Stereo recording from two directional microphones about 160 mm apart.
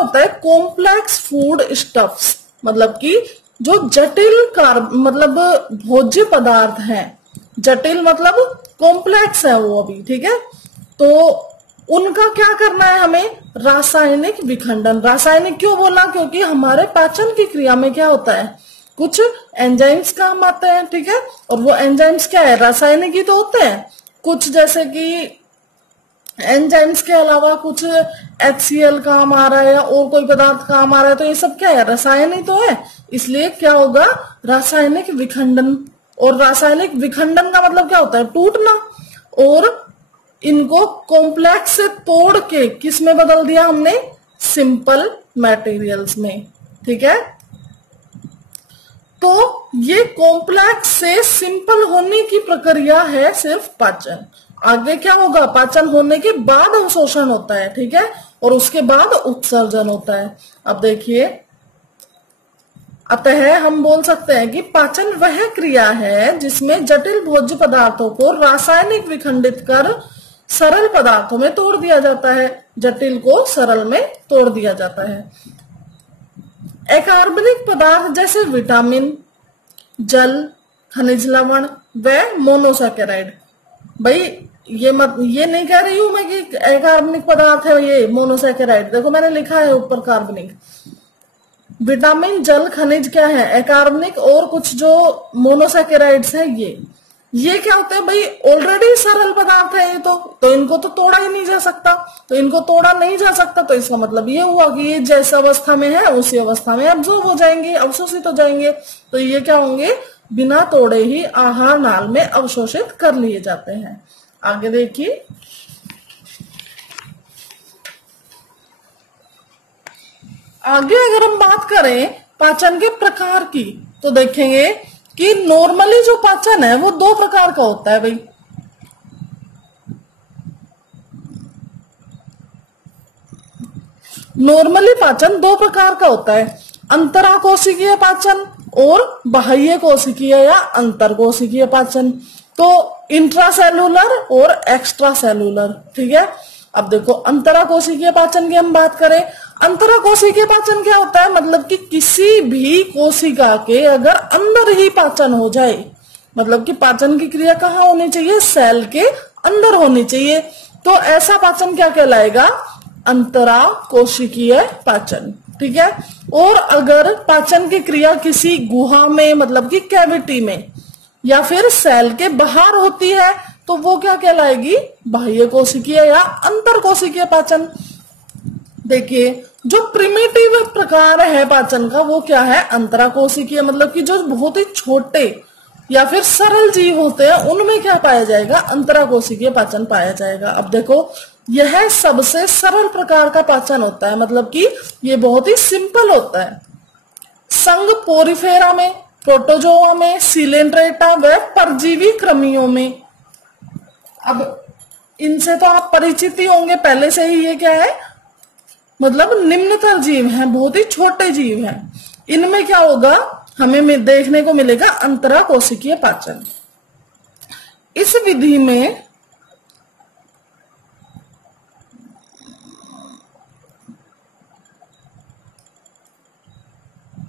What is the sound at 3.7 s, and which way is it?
A woman's voice, 75° right (ahead or behind).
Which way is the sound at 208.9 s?
90° right.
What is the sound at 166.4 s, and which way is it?
A woman's voice, 50° right (ahead or behind).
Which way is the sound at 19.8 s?
90° right.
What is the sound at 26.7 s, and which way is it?
Speech, 90° right.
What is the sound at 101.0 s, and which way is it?
A woman's voice, 90° right.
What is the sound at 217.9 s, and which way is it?
Speech, 90° right.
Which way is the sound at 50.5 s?
90° right.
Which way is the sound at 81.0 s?
90° right.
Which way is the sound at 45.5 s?
90° right.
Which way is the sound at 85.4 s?
90° right.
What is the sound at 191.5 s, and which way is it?
A woman's voice, 65° right (ahead or behind).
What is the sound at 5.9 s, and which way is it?
Speech, 45° right (ahead or behind).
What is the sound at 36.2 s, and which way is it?
Speech, 90° right.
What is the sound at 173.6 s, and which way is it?
A woman's voice, 35° right (ahead or behind).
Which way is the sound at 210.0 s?
75° right (ahead or behind).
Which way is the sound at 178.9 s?
50° right (ahead or behind).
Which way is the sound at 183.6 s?
85° right.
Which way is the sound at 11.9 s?
80° right.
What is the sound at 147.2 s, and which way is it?
A woman's voice, 50° right (ahead or behind).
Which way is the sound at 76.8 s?
90° right.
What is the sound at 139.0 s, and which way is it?
A woman's voice, 45° right (ahead or behind).